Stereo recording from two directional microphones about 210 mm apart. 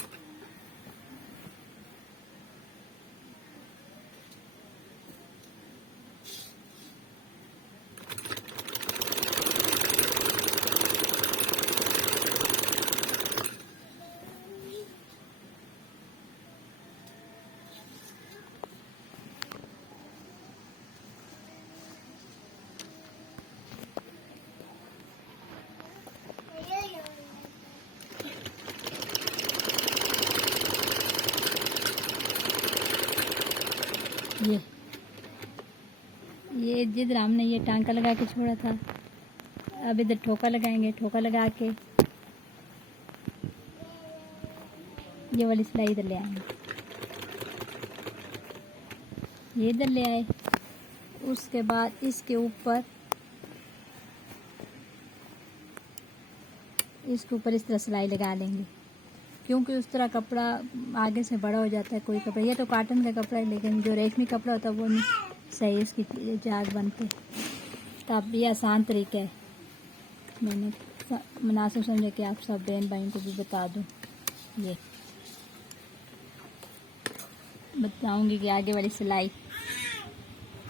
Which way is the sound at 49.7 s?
30° left (ahead or behind).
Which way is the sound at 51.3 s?
15° left (ahead or behind).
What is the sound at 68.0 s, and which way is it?
Speech, 25° left (ahead or behind).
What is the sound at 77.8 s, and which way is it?
Speech, 25° left (ahead or behind).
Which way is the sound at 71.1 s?
25° left (ahead or behind).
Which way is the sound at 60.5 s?
15° left (ahead or behind).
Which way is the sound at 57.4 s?
20° left (ahead or behind).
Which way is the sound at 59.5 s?
15° left (ahead or behind).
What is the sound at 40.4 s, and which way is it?
Speech, 30° left (ahead or behind).